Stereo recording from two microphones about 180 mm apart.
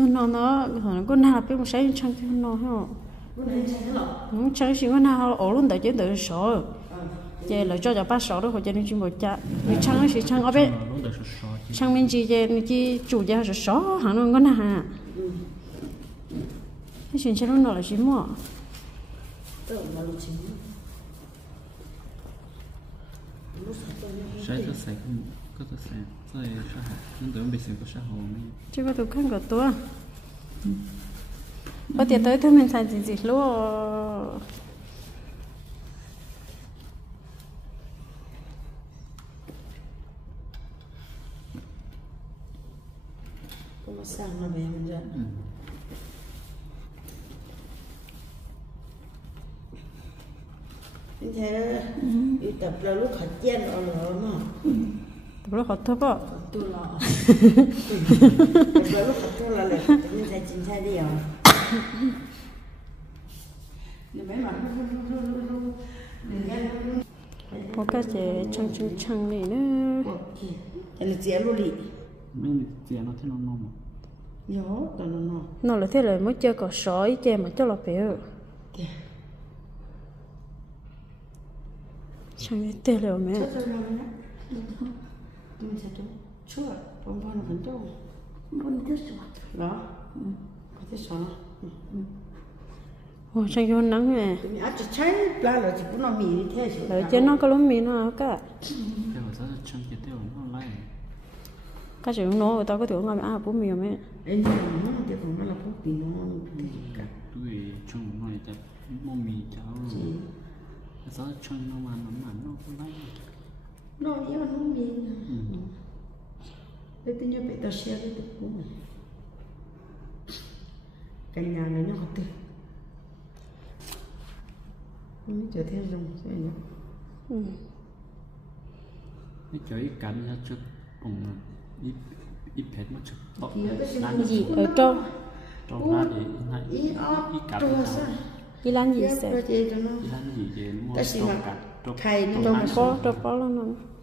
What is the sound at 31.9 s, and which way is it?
A woman's voice, centre (ahead or behind).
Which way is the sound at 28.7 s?
5° left (ahead or behind).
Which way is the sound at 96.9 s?
15° right (ahead or behind).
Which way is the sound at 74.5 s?
40° right (ahead or behind).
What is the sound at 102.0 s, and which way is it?
A woman's voice, centre (ahead or behind).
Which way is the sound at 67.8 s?
5° right (ahead or behind).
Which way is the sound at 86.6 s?
50° right (ahead or behind).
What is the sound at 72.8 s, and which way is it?
A man's voice, 20° right (ahead or behind).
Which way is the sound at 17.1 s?
5° left (ahead or behind).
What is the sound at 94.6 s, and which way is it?
A woman's voice, 90° right.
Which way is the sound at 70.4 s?
30° right (ahead or behind).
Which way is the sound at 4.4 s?
5° left (ahead or behind).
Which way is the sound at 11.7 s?
5° left (ahead or behind).